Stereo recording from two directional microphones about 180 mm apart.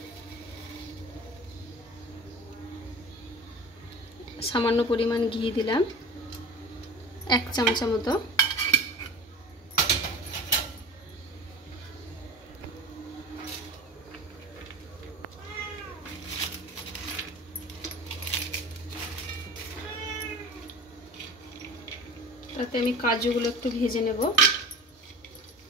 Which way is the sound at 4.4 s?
30° left (ahead or behind).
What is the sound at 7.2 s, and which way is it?
A woman's voice, 20° left (ahead or behind).